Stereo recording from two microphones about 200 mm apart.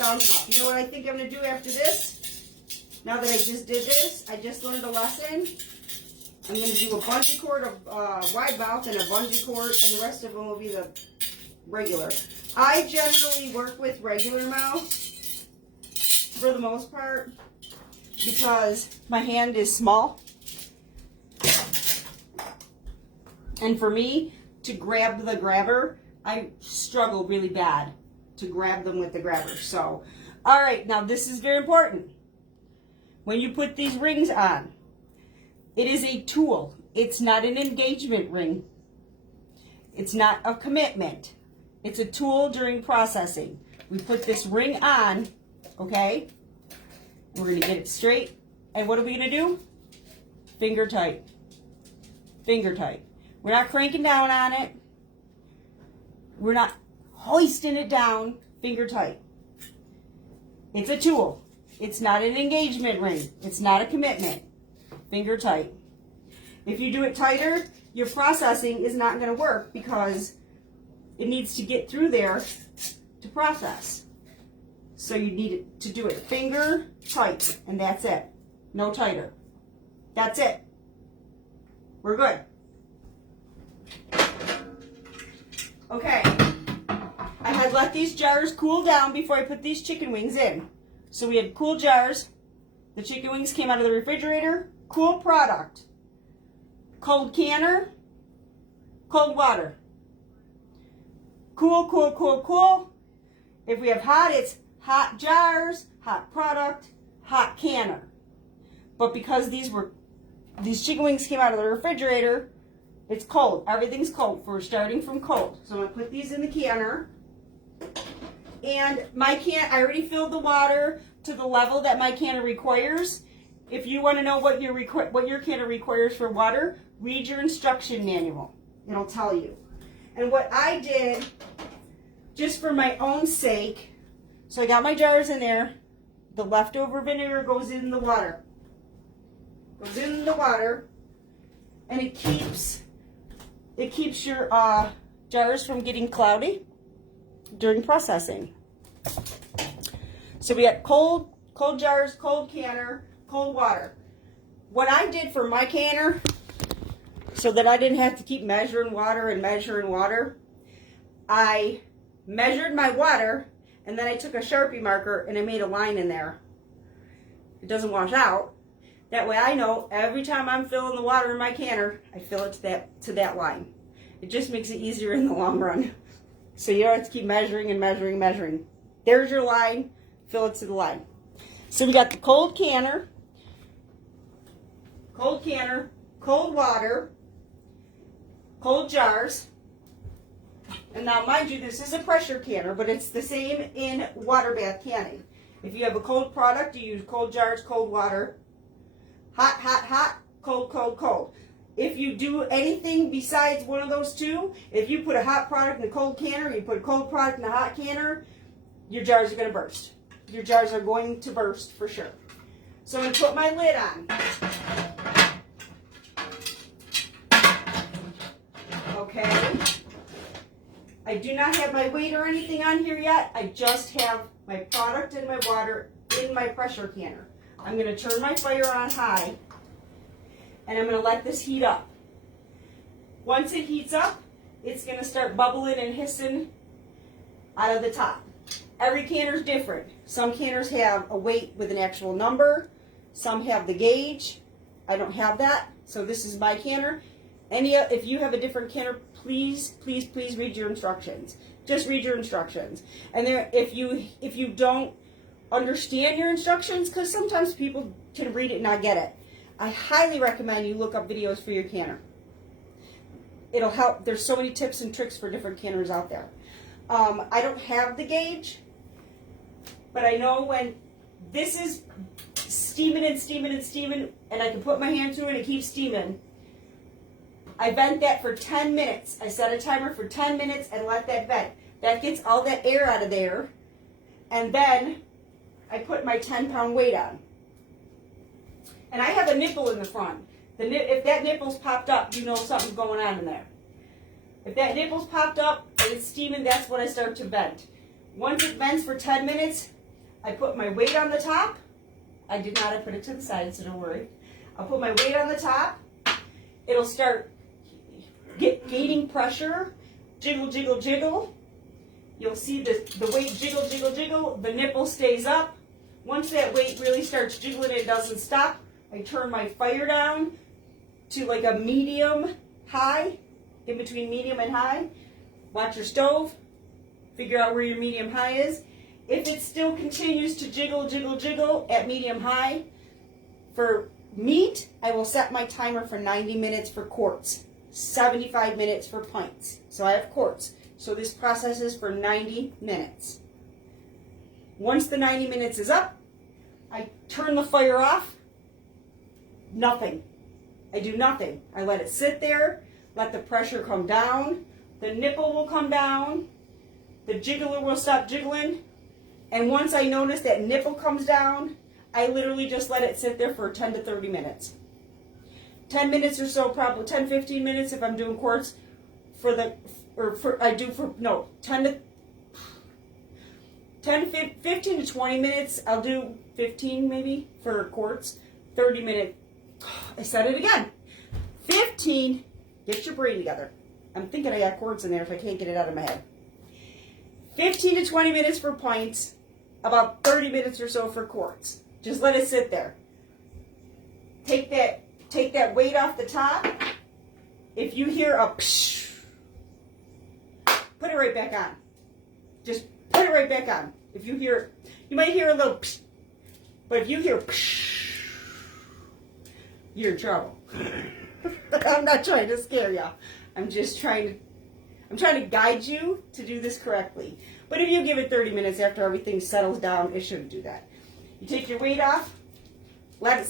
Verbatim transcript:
You know what I think I'm going to do after this? Now that I just did this, I just learned a lesson. I'm going to do a bungee cord of uh, wide mouth and a bungee cord, and the rest of them will be the regular. I generally work with regular mouth for the most part because my hand is small. And for me to grab the grabber, I struggle really bad to grab them with the grabber. So, all right, now this is very important. When you put these rings on, it is a tool. It's not an engagement ring. It's not a commitment. It's a tool during processing. We put this ring on, okay? We're going to get it straight. And what are we going to do? Finger tight. Finger tight. We're not cranking down on it. We're not hoisting it down. Finger tight. It's a tool. It's not an engagement ring. It's not a commitment. Finger tight. If you do it tighter, your processing is not going to work because it needs to get through there to process. So you need to do it finger tight, and that's it. No tighter. That's it. We're good. Okay. I had let these jars cool down before I put these chicken wings in. So we had cool jars. The chicken wings came out of the refrigerator. Cool product. Cold canner. Cold water. Cool, cool, cool, cool. If we have hot, it's hot jars, hot product, hot canner. But because these were, these chicken wings came out of the refrigerator, it's cold. Everything's cold. We're starting from cold. So I'm going to put these in the canner. And my can, I already filled the water to the level that my canner requires. If you want to know what your requ what your canner requires for water, read your instruction manual. It'll tell you. And what I did, just for my own sake, so I got my jars in there. The leftover vinegar goes in the water. Goes in the water, and it keeps it keeps your uh, jars from getting cloudy during processing. So we got cold, cold jars, cold canner, cold water. What I did for my canner, so that I didn't have to keep measuring water and measuring water, I measured my water, and then I took a Sharpie marker and I made a line in there. It doesn't wash out. That way I know every time I'm filling the water in my canner, I fill it to that, to that line. It just makes it easier in the long run. So you don't have to keep measuring and measuring and measuring. There's your line. Fill it to the line. So we got the cold canner, cold canner, cold water, cold jars. And now, mind you, this is a pressure canner, but it's the same in water bath canning. If you have a cold product, you use cold jars, cold water, hot, hot, hot, cold, cold, cold. If you do anything besides one of those two, if you put a hot product in a cold canner, you put a cold product in a hot canner, your jars are going to burst. Your jars are going to burst for sure. So I'm going to put my lid on. Okay. I do not have my weight or anything on here yet. I just have my product and my water in my pressure canner. I'm going to turn my fire on high, and I'm going to let this heat up. Once it heats up, it's going to start bubbling and hissing out of the top. Every canner is different. Some canners have a weight with an actual number. Some have the gauge. I don't have that, so this is my canner. Any, if you have a different canner, please, please, please read your instructions. Just read your instructions. And there, if you if you don't understand your instructions, because sometimes people can read it and not get it, I highly recommend you look up videos for your canner. It'll help. There's so many tips and tricks for different canners out there. Um, I don't have the gauge, but I know when this is steaming and steaming and steaming, and I can put my hand through it and it keeps steaming. I vent that for ten minutes. I set a timer for ten minutes and let that vent. That gets all that air out of there. And then I put my ten pound weight on. And I have a nipple in the front. The nip, if that nipple's popped up, you know something's going on in there. If that nipple's popped up and it's steaming, that's when I start to vent. Once it vents for ten minutes, I put my weight on the top. I did not, I put it to the side, so don't worry. I'll put my weight on the top. It'll start Get, gaining pressure, jiggle, jiggle, jiggle. You'll see the, the weight jiggle, jiggle, jiggle. The nipple stays up. Once that weight really starts jiggling and it doesn't stop, I turn my fire down to like a medium high, in between medium and high. Watch your stove. Figure out where your medium high is. If it still continues to jiggle, jiggle, jiggle at medium high, for meat, I will set my timer for ninety minutes for quarts. seventy-five minutes for pints. So I have quarts. So this processes for ninety minutes. Once the ninety minutes is up, I turn the fire off. Nothing. I do nothing. I let it sit there, let the pressure come down. The nipple will come down. The jiggler will stop jiggling. And once I notice that nipple comes down, I literally just let it sit there for ten to thirty minutes. ten minutes or so, probably ten, fifteen minutes if I'm doing quarts for the, or for, I do for, no, ten to, ten, fifteen to twenty minutes. I'll do fifteen maybe for quarts, thirty minutes. I said it again. fifteen, get your brain together. I'm thinking I got quarts in there if I can't get it out of my head. fifteen to twenty minutes for pints, about thirty minutes or so for quarts. Just let it sit there. Take that Take that weight off the top. If you hear a psh, put it right back on. Just put it right back on. If you hear, you might hear a little psh, but if you hear psh, you're in trouble. I'm not trying to scare you. I'm just trying to, I'm trying to guide you to do this correctly. But if you give it thirty minutes after everything settles down, it shouldn't do that. You take your weight off, let it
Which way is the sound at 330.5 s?
20° left (ahead or behind).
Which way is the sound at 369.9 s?
20° left (ahead or behind).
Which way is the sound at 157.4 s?
25° left (ahead or behind).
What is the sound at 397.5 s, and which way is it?
Speech, 15° left (ahead or behind).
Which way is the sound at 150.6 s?
30° left (ahead or behind).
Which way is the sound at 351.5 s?
20° left (ahead or behind).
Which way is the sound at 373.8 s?
20° left (ahead or behind).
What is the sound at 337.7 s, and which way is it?
A woman's voice, 20° left (ahead or behind).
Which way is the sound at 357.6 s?
20° left (ahead or behind).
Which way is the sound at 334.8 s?
20° left (ahead or behind).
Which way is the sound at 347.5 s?
20° left (ahead or behind).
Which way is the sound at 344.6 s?
15° left (ahead or behind).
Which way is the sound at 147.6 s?
30° left (ahead or behind).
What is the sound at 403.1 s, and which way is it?
A woman's voice, 20° left (ahead or behind).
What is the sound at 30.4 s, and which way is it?
A woman's voice, 25° left (ahead or behind).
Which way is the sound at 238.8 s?
15° left (ahead or behind).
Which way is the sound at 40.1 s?
25° left (ahead or behind).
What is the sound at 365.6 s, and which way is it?
A woman's voice, 20° left (ahead or behind).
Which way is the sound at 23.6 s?
25° left (ahead or behind).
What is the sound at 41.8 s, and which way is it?
A woman's voice, 25° left (ahead or behind).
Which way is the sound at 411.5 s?
20° left (ahead or behind).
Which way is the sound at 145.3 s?
30° left (ahead or behind).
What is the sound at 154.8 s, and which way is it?
A woman's voice, 25° left (ahead or behind).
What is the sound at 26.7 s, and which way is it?
A woman's voice, 25° left (ahead or behind).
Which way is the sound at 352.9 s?
20° left (ahead or behind).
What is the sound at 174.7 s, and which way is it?
Speech, 10° left (ahead or behind).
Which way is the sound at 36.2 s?
25° left (ahead or behind).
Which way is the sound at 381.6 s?
20° left (ahead or behind).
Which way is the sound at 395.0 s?
15° left (ahead or behind).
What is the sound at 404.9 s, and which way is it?
Speech, 20° left (ahead or behind).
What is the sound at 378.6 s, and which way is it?
A woman's voice, 20° left (ahead or behind).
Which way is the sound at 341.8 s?
20° left (ahead or behind).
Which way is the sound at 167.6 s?
10° left (ahead or behind).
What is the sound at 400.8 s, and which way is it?
Speech, 20° left (ahead or behind).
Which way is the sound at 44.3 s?
25° left (ahead or behind).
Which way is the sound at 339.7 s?
20° left (ahead or behind).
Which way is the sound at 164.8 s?
10° left (ahead or behind).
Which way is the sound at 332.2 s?
20° left (ahead or behind).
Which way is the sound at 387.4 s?
20° left (ahead or behind).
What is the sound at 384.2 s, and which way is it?
Speech, 20° left (ahead or behind).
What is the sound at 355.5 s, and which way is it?
Speech, 15° left (ahead or behind).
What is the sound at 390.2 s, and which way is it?
A woman's voice, 15° left (ahead or behind).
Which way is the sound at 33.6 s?
25° left (ahead or behind).